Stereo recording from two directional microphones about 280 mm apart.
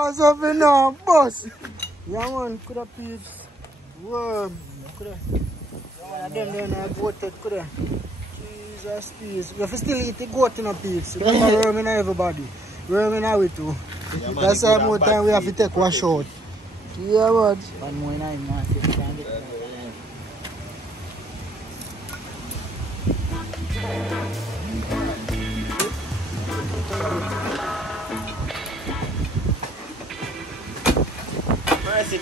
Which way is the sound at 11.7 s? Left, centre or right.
Centre.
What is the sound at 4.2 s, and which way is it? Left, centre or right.
Speech, centre.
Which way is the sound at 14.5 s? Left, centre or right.
Centre.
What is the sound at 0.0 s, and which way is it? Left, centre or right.
Speech, centre.